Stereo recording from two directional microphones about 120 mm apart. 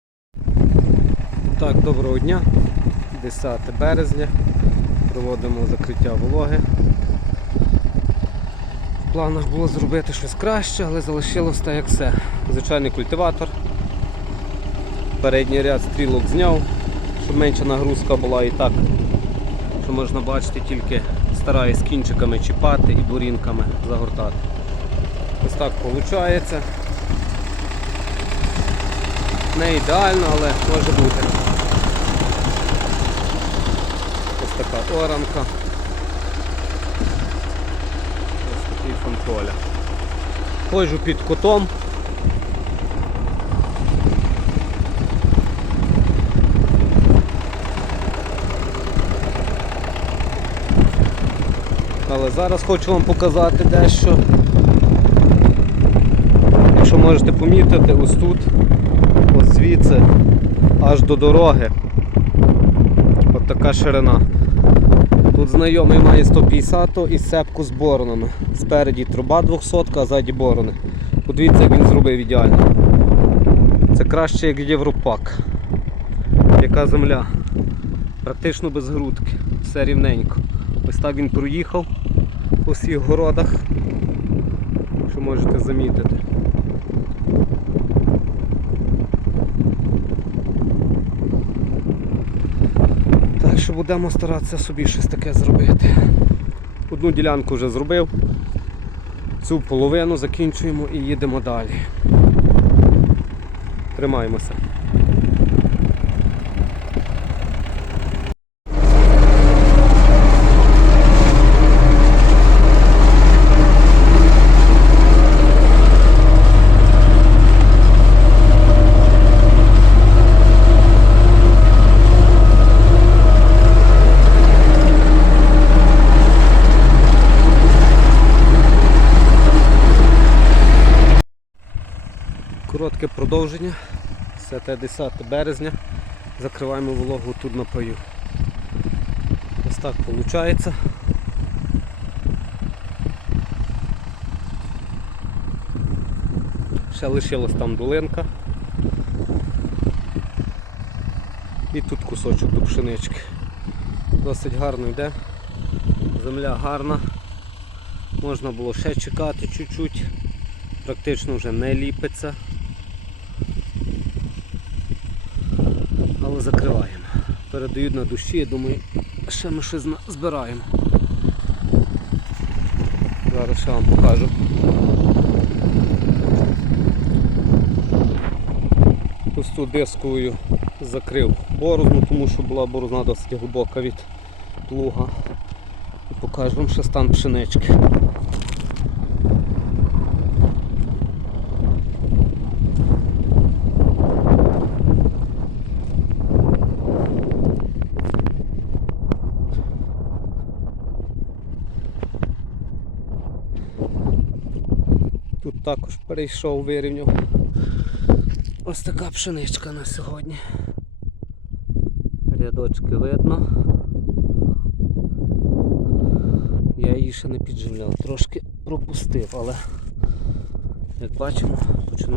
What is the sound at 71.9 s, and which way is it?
Speech, 15° left (ahead or behind).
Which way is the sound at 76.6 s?
5° left (ahead or behind).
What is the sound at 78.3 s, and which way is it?
Speech, 15° left (ahead or behind).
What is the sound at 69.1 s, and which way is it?
Speech, 55° left (ahead or behind).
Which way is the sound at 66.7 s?
25° left (ahead or behind).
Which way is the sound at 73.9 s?
5° left (ahead or behind).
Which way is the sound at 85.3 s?
25° right (ahead or behind).